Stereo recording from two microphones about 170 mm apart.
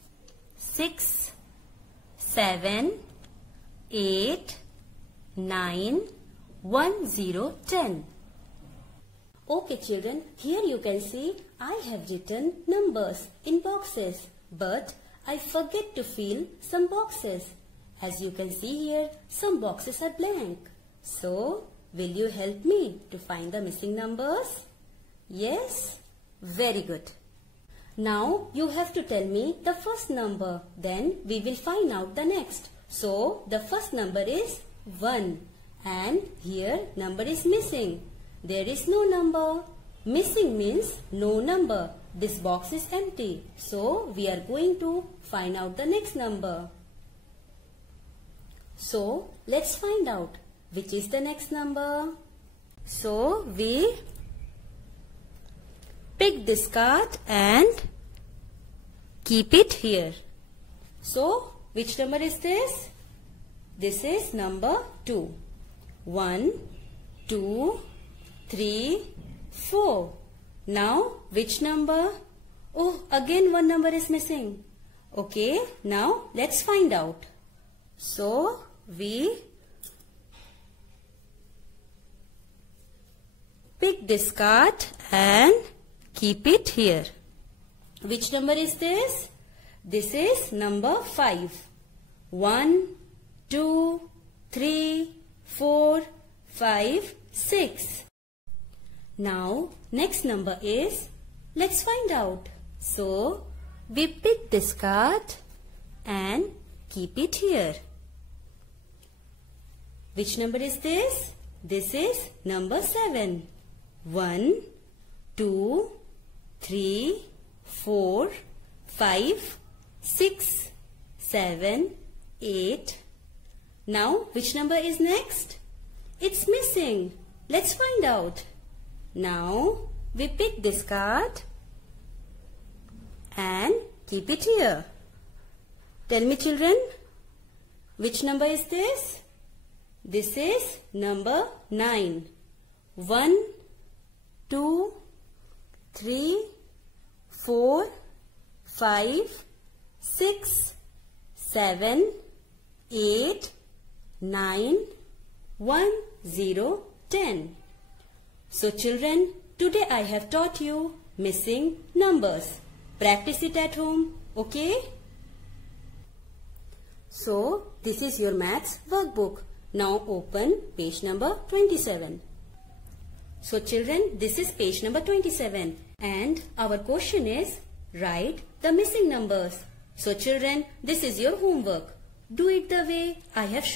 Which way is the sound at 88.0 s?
35° left (ahead or behind).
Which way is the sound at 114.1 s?
40° left (ahead or behind).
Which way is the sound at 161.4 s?
35° left (ahead or behind).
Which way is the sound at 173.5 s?
50° left (ahead or behind).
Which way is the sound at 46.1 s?
35° left (ahead or behind).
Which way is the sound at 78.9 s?
Centre (ahead or behind).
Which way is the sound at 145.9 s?
20° left (ahead or behind).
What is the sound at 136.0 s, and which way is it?
A woman's voice, 25° left (ahead or behind).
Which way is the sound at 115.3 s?
45° left (ahead or behind).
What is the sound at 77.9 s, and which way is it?
Speech, 25° left (ahead or behind).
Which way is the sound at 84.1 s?
40° left (ahead or behind).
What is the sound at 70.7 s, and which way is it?
A woman's voice, 50° left (ahead or behind).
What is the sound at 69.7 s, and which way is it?
A woman's voice, 40° left (ahead or behind).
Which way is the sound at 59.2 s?
55° left (ahead or behind).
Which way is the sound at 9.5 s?
30° left (ahead or behind).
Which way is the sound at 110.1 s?
35° left (ahead or behind).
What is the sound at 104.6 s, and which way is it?
A woman's voice, 20° right (ahead or behind).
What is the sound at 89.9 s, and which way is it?
A woman's voice, 45° left (ahead or behind).